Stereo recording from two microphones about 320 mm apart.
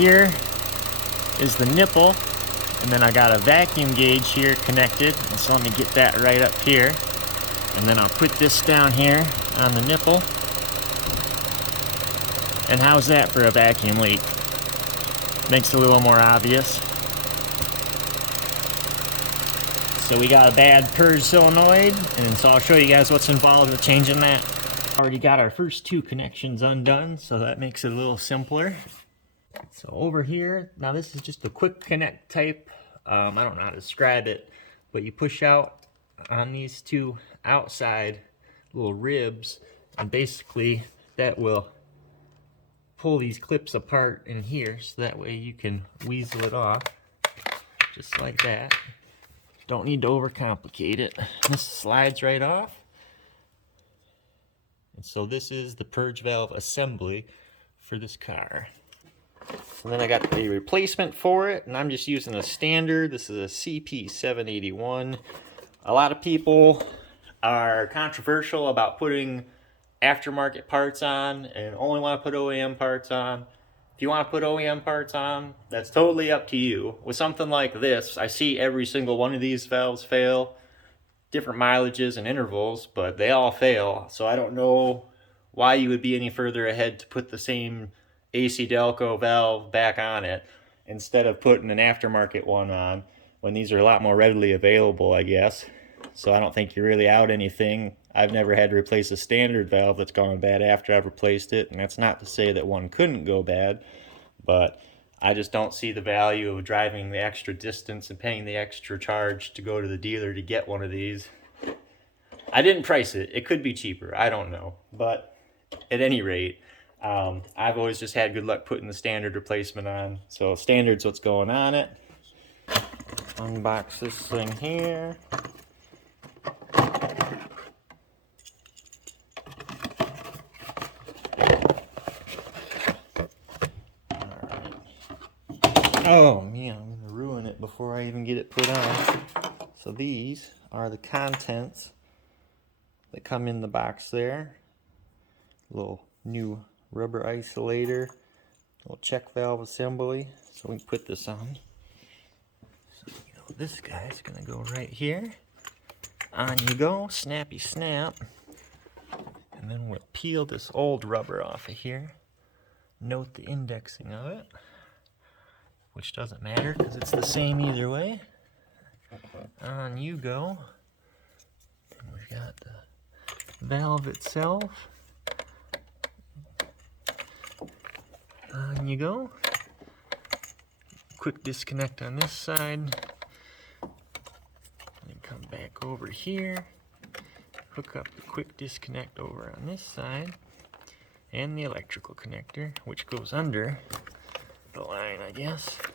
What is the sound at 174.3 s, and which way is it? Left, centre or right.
Speech, centre.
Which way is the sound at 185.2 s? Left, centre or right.
Centre.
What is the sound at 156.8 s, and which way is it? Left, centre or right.
Speech, centre.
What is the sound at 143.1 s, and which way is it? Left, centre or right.
Speech, centre.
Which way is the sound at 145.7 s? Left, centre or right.
Centre.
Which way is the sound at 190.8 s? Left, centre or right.
Centre.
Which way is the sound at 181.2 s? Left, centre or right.
Centre.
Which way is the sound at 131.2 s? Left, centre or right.
Right.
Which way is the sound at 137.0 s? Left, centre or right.
Centre.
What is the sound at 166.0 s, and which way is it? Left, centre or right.
Speech, centre.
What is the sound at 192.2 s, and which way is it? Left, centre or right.
Speech, centre.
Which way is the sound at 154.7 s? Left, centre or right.
Centre.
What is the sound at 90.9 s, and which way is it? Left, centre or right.
Speech, centre.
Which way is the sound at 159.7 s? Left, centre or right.
Centre.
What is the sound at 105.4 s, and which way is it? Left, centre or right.
Speech, centre.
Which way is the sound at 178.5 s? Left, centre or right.
Centre.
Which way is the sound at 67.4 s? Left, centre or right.
Centre.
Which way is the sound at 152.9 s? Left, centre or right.
Centre.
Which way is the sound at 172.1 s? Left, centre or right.
Centre.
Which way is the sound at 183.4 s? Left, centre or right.
Centre.